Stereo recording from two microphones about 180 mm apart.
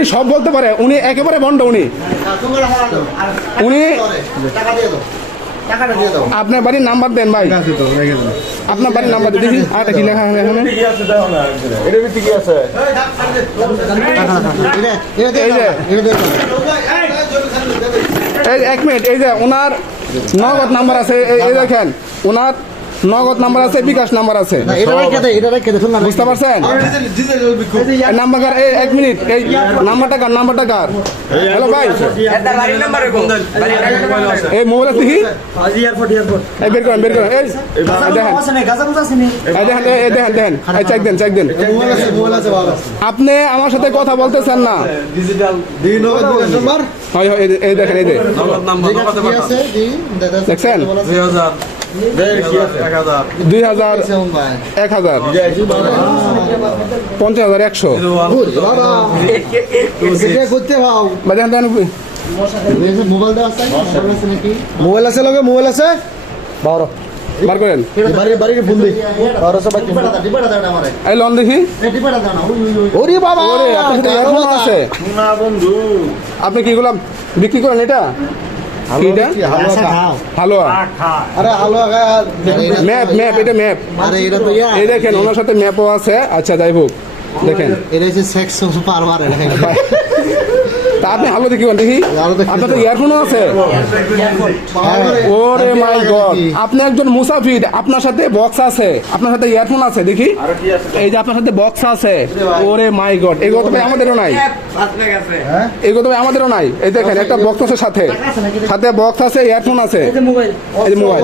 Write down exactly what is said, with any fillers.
সব বলতে পারে, উনি একেবারে বন্ড। উনি উনি আপনার বাড়ির নাম্বার দেন ভাই, আপনার বাড়ির নাম্বার দেখি। আর কি লেখা এখানে? এক মিনিট, এই যে ওনার নগদ নাম্বার আছে, এই দেখেন ওনার নগদ নাম্বার আছে, বিকাশ নাম্বার আছে, বুঝতে পারছেন? নাম্বার এক মিনিট, এই নাম্বারটা কার? নাম্বারটা কার? হ্যালো ভাই, এই মোবাইল দেখি, এই বের করেন, বের করেন, এই দেখেন, এই দেখেন, দেখেন, এই চেক দেন, চেক দেন। আপনি আমার সাথে কথা বলতেছেন না। হয় হয়, এই দেখেন, এই দেখছেন দুই হাজার, এক হাজার, পঞ্চাশ হাজার, একশো। মোবাইল আছে, লগে মোবাইল আছে, বারো বার করেন। এই লোন দেখি। ওরে বাবা, আছে আপনি কি গুলাম বিক্রি করেন? এটা হালুয়া, আরে হালুয়া ম্যাপ, ম্যাপ, এটা ম্যাপ। এই দেখেন ওনার সাথে ম্যাপও আছে। আচ্ছা যাই হোক, দেখেন তা আপনি হালুয়া দেখি দেখি, আপনার তো ইয়ারফোনও আছে। ওরে মাই গড, আপনি একজন মুসাফির, আপনার সাথে বক্স আছে, আপনার সাথে ইয়ারফোন আছে দেখি। এই যে আপনার সাথে বক্স আছে। ওরে মাই গড, এগুলো তো ভাই আমাদেরও নাই, এগুলো তো ভাই আমাদেরও নাই। এই দেখেন একটা বক্স আছে, সাথে সাথে বক্স আছে, ইয়ারফোন আছে, এই যে মোবাইল।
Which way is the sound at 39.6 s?
35° left (ahead or behind).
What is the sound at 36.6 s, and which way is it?
A man's voice, 40° left (ahead or behind).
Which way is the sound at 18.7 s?
35° left (ahead or behind).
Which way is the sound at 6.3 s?
40° left (ahead or behind).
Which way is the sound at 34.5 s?
35° left (ahead or behind).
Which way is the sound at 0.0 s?
40° left (ahead or behind).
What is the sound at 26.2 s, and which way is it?
A man's voice, 30° left (ahead or behind).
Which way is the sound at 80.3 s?
40° left (ahead or behind).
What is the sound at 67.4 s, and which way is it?
Speech, 40° left (ahead or behind).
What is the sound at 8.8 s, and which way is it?
Speech, 45° left (ahead or behind).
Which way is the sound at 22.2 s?
30° left (ahead or behind).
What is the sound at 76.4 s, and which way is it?
Speech, 25° left (ahead or behind).